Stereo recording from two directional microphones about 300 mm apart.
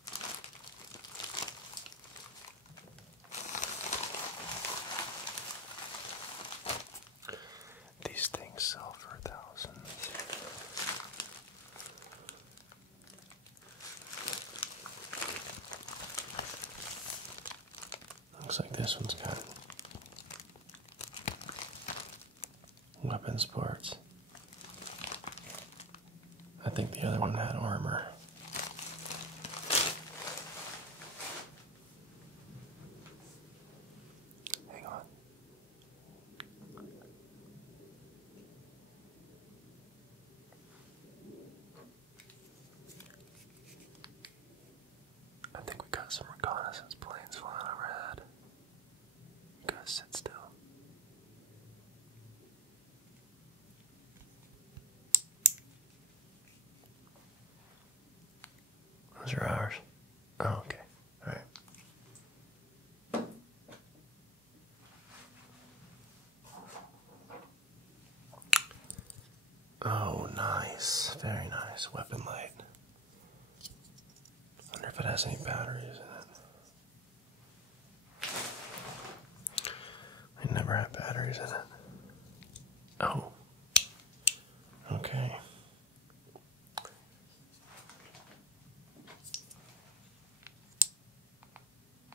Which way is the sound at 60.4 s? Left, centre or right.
Centre.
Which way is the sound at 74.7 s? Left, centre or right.
Right.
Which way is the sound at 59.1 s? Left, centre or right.
Centre.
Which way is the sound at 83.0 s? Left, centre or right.
Centre.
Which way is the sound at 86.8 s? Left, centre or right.
Centre.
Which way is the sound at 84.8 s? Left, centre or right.
Centre.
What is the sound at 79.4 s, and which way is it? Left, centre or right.
Whispering, centre.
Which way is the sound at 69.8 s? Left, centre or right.
Centre.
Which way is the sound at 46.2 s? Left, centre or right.
Centre.